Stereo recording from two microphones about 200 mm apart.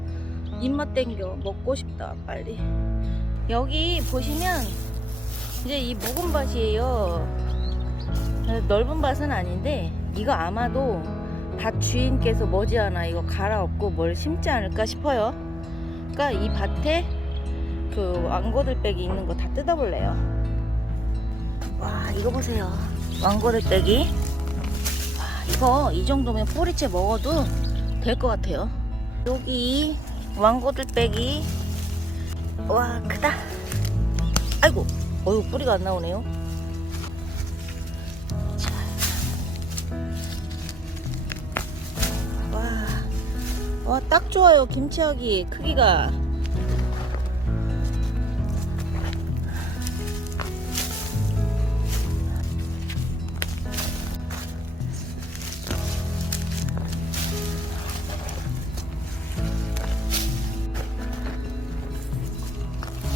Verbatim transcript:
입맛 땡겨. 먹고 싶다 빨리. 여기 보시면 이제 이 묵은 밭이에요. 넓은 밭은 아닌데 이거 아마도 밭 주인께서 머지않아 이거 갈아엎고 뭘 심지 않을까 싶어요. 그러니까 이 밭에 그 왕고들빼기 있는 거 다 뜯어볼래요. 와, 이거 보세요. 왕고들빼기. 와, 이거 이 정도면 뿌리째 먹어도 될 것 같아요. 여기 왕고들빼기. 와, 크다. 아이고, 어이구, 뿌리가 안 나오네요. 자, 와, 와, 딱 좋아요. 김치하기 크기가.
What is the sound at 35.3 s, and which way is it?
Speech, 10° right (ahead or behind).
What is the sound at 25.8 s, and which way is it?
Speech, 5° right (ahead or behind).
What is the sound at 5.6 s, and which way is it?
Speech, 5° right (ahead or behind).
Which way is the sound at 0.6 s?
5° left (ahead or behind).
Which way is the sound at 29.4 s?
15° right (ahead or behind).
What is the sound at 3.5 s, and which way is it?
Speech, 5° right (ahead or behind).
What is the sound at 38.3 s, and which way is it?
Music, centre (ahead or behind).